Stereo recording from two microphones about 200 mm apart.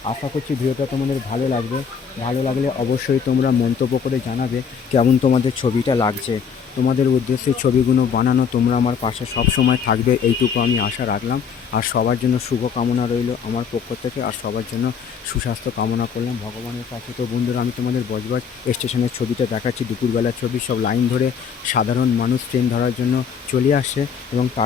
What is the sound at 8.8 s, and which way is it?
Speech, 30° left (ahead or behind).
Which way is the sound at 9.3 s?
50° left (ahead or behind).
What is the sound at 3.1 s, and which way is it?
Speech, 45° left (ahead or behind).